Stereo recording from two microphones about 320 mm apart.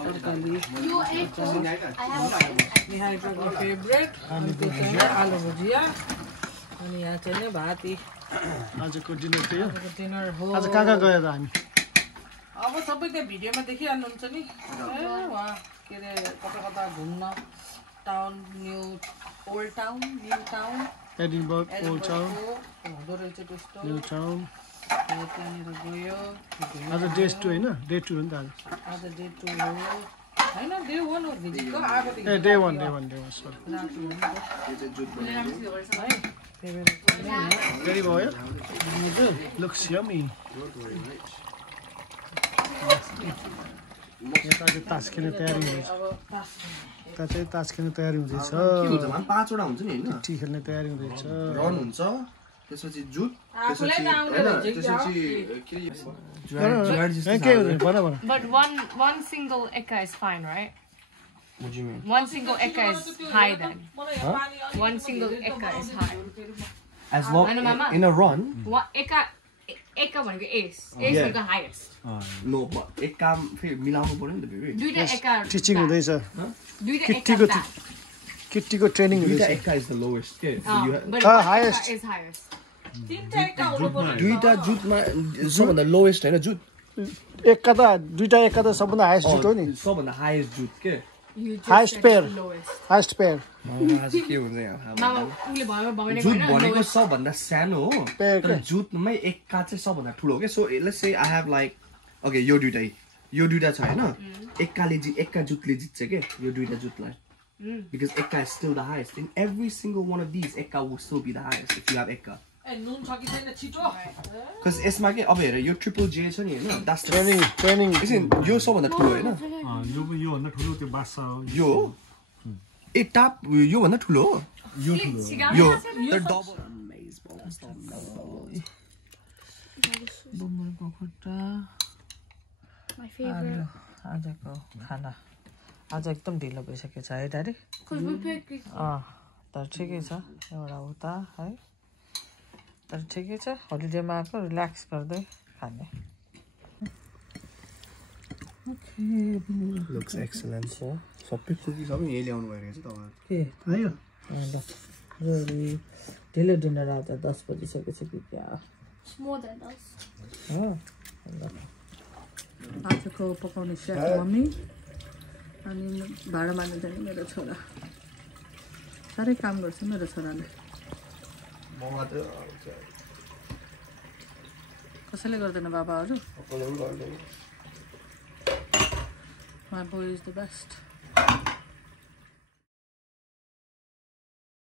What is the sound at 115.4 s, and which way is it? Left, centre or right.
Speech, right.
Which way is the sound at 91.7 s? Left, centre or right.
Centre.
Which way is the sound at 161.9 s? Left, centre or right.
Centre.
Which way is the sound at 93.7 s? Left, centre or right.
Right.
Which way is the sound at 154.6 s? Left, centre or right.
Centre.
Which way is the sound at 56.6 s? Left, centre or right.
Centre.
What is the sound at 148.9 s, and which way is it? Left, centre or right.
Speech, centre.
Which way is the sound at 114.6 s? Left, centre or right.
Right.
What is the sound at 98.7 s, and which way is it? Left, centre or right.
Speech, right.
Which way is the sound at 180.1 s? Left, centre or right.
Centre.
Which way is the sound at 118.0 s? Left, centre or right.
Right.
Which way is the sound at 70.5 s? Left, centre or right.
Right.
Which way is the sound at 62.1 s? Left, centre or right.
Right.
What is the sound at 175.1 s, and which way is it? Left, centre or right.
Speech, left.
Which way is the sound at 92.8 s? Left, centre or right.
Centre.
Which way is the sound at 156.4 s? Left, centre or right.
Left.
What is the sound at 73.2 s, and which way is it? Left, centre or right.
A woman's voice, right.